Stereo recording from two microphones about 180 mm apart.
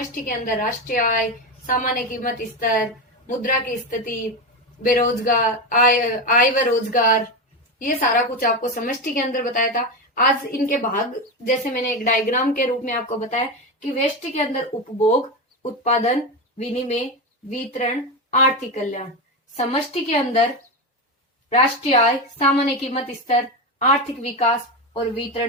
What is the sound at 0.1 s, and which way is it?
A woman's voice, 50° left (ahead or behind).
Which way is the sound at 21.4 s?
35° left (ahead or behind).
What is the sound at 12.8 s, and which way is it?
A woman's voice, 45° left (ahead or behind).